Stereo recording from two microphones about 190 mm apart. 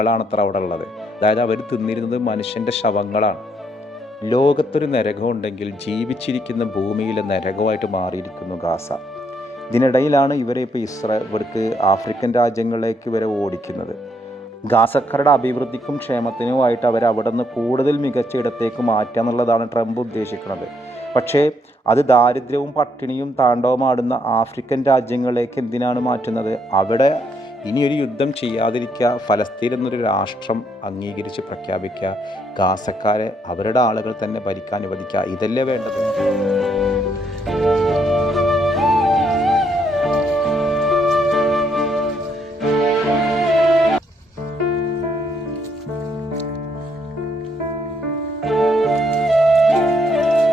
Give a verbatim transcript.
ാണത്ര അവിടെ ഉള്ളത്. അതായത് അവർ തിന്നിരുന്നത് മനുഷ്യൻ്റെ ശവങ്ങളാണ്. ലോകത്തൊരു നരകം ഉണ്ടെങ്കിൽ ജീവിച്ചിരിക്കുന്ന ഭൂമിയിലെ നരകമായിട്ട് മാറിയിരിക്കുന്നു ഗാസ. ഇതിനിടയിലാണ് ഇവരെ ഇപ്പോൾ ഇസ്രായേൽ ഇവർക്ക് ആഫ്രിക്കൻ രാജ്യങ്ങളിലേക്ക് വരെ ഓടിക്കുന്നത്. ഗാസക്കാരുടെ അഭിവൃദ്ധിക്കും ക്ഷേമത്തിനുമായിട്ട് അവർ അവിടെ നിന്ന് കൂടുതൽ മികച്ച ഇടത്തേക്ക് മാറ്റുക എന്നുള്ളതാണ് ട്രംപ് ഉദ്ദേശിക്കുന്നത്. പക്ഷേ അത് ദാരിദ്ര്യവും പട്ടിണിയും താണ്ഡവമാടുന്ന ആഫ്രിക്കൻ രാജ്യങ്ങളിലേക്ക് എന്തിനാണ് മാറ്റുന്നത്? അവിടെ ഇനിയൊരു യുദ്ധം ചെയ്യാതിരിക്കുക, ഫലസ്തീൻ എന്നൊരു രാഷ്ട്രം അംഗീകരിച്ച് പ്രഖ്യാപിക്കുക, ഗാസക്കാരെ അവരുടെ ആളുകൾ തന്നെ ഭരിക്കാൻ അനുവദിക്കുക, ഇതല്ലേ വേണ്ടത്.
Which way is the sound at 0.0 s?
30° left (ahead or behind).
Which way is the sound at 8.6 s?
15° left (ahead or behind).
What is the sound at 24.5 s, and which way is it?
Speech, 15° left (ahead or behind).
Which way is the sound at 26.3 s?
35° left (ahead or behind).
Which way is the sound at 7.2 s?
30° left (ahead or behind).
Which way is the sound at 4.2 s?
20° left (ahead or behind).